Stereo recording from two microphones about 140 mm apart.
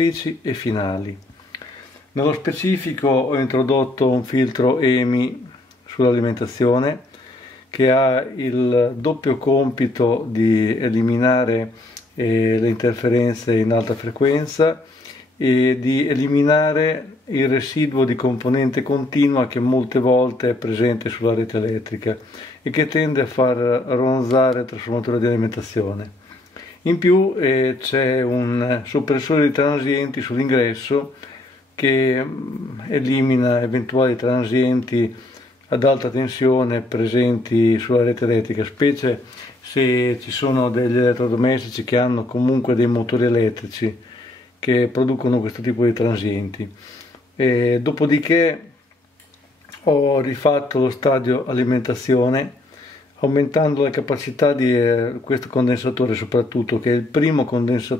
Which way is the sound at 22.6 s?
30° left (ahead or behind).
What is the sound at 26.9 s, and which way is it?
Mantra, 30° left (ahead or behind).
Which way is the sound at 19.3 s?
30° left (ahead or behind).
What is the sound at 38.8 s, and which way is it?
Speech, 30° left (ahead or behind).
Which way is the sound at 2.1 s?
25° left (ahead or behind).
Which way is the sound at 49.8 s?
30° left (ahead or behind).